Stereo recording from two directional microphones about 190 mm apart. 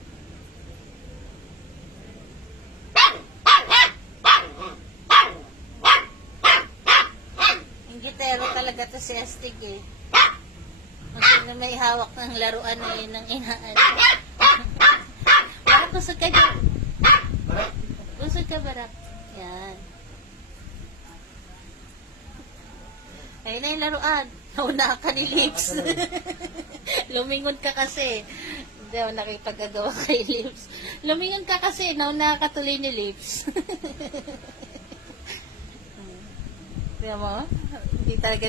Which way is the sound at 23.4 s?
15° right (ahead or behind).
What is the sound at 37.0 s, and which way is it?
A woman's voice, 15° right (ahead or behind).